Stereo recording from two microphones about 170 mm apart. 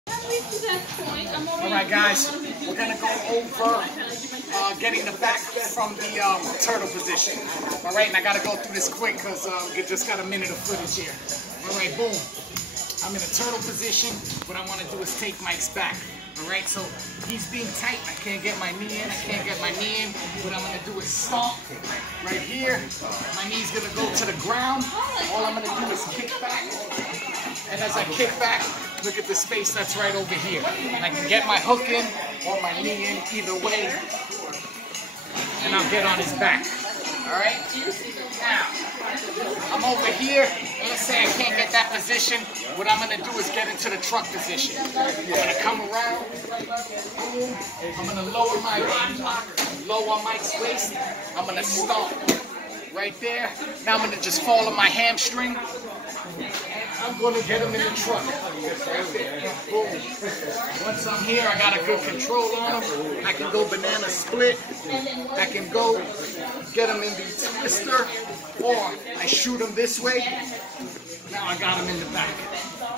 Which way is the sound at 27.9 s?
5° right (ahead or behind).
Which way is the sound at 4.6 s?
10° left (ahead or behind).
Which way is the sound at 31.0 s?
5° right (ahead or behind).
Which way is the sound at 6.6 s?
10° left (ahead or behind).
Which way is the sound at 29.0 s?
25° right (ahead or behind).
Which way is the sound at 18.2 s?
5° left (ahead or behind).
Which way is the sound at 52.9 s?
5° left (ahead or behind).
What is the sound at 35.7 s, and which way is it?
Speech, 10° right (ahead or behind).